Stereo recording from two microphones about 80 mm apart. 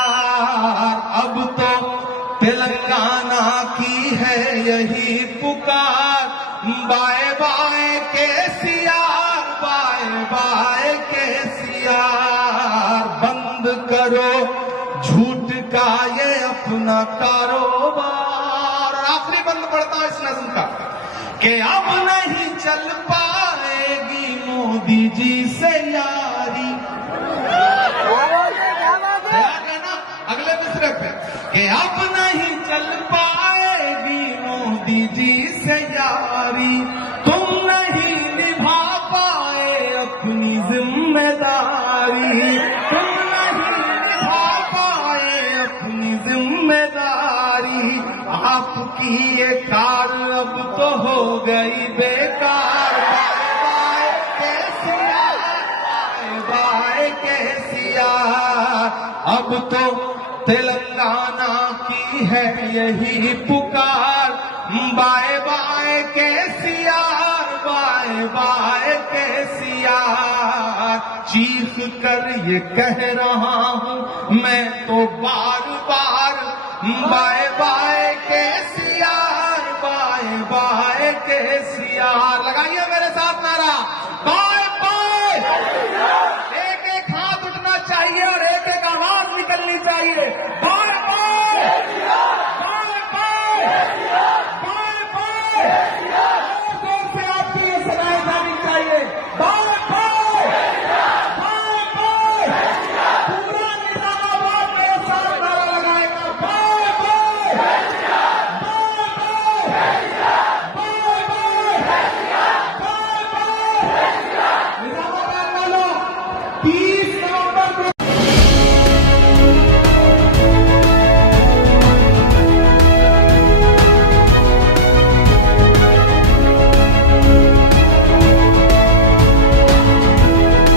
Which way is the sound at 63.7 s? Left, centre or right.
Left.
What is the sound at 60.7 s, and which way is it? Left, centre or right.
Music, left.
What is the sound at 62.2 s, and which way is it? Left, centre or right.
A man's voice, left.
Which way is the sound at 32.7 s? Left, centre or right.
Centre.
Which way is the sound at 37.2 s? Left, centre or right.
Right.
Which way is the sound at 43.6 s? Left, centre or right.
Right.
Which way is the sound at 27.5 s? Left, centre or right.
Centre.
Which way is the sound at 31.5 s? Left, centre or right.
Centre.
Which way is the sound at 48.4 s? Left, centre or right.
Right.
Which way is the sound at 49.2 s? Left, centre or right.
Centre.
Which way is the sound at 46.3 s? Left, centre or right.
Right.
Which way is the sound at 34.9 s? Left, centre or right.
Right.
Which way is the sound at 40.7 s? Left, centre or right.
Right.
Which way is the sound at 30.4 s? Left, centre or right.
Centre.